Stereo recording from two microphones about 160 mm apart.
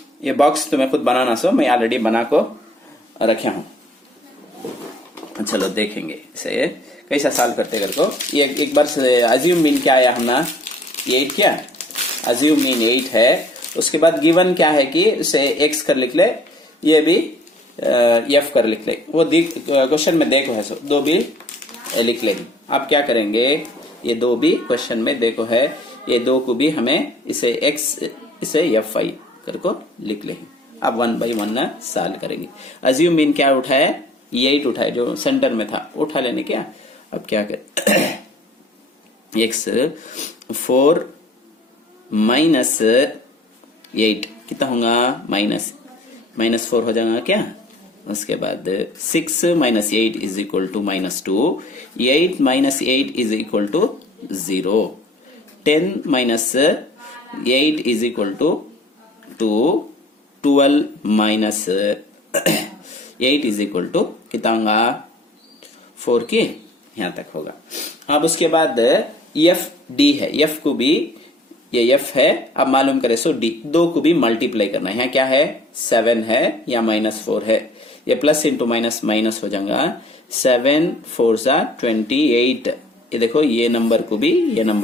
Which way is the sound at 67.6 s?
40° left (ahead or behind).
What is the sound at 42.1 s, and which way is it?
Speech, 50° left (ahead or behind).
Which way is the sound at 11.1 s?
30° left (ahead or behind).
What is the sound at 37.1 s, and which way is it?
Speech, 45° left (ahead or behind).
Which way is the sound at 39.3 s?
50° left (ahead or behind).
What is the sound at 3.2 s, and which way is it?
Speech, 35° left (ahead or behind).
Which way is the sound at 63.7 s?
50° left (ahead or behind).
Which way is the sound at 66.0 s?
45° left (ahead or behind).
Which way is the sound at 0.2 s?
Centre (ahead or behind).